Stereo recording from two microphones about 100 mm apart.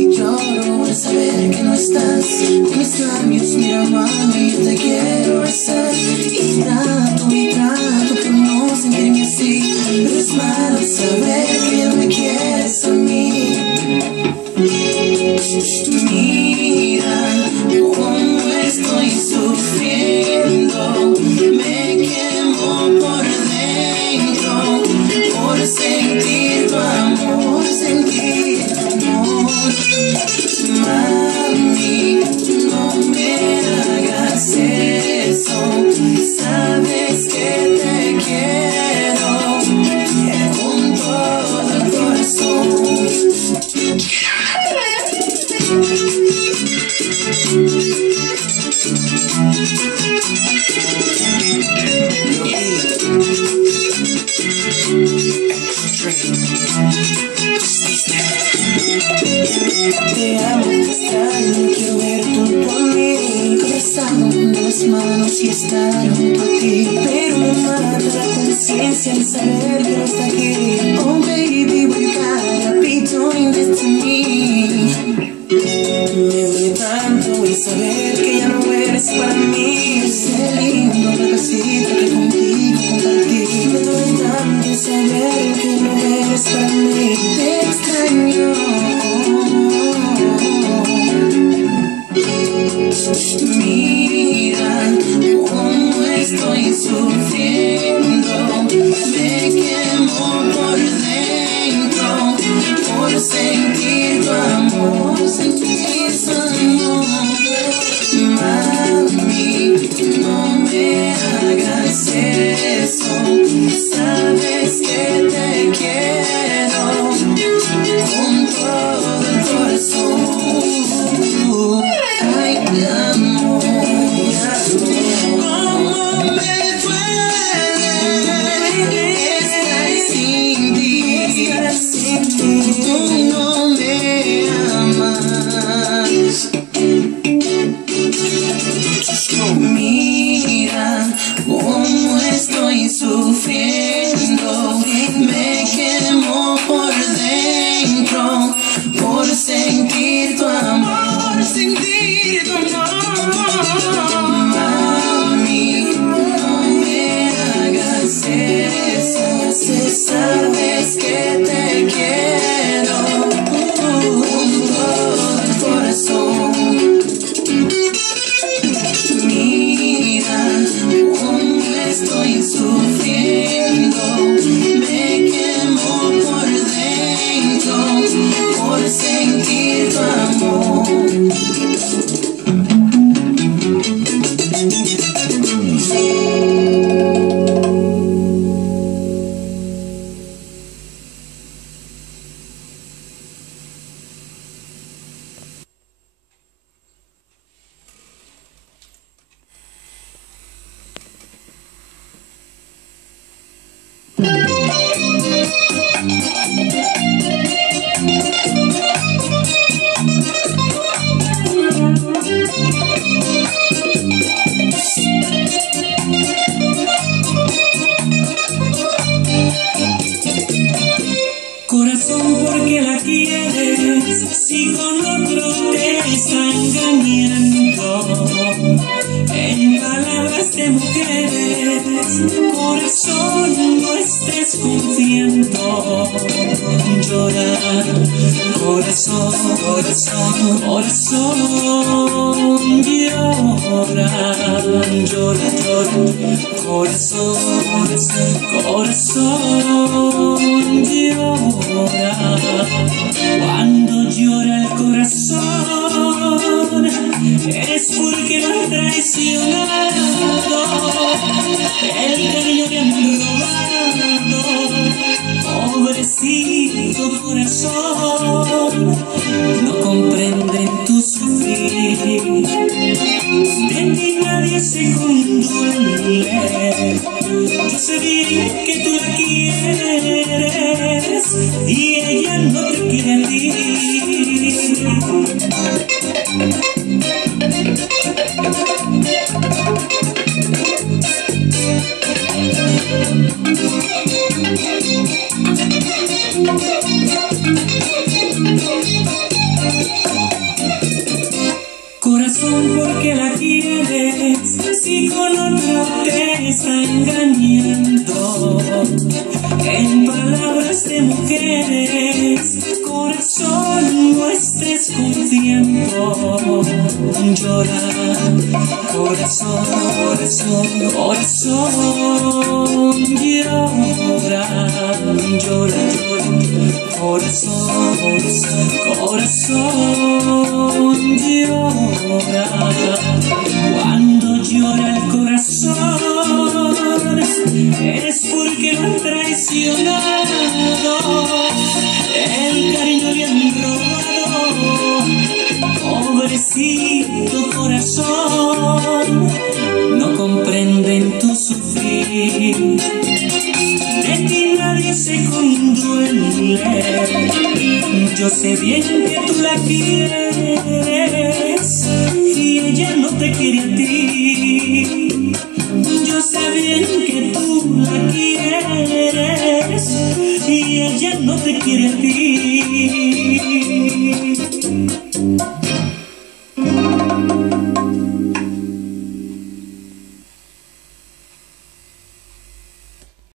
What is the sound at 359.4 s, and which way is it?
Music, 50° right (ahead or behind).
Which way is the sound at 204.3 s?
30° left (ahead or behind).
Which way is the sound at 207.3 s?
65° right (ahead or behind).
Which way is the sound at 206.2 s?
35° right (ahead or behind).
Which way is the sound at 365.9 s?
65° right (ahead or behind).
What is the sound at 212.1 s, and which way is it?
Music, 40° right (ahead or behind).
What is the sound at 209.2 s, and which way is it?
Music, 65° right (ahead or behind).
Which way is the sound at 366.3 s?
40° right (ahead or behind).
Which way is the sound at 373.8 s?
35° right (ahead or behind).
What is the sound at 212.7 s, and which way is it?
Music, 70° right (ahead or behind).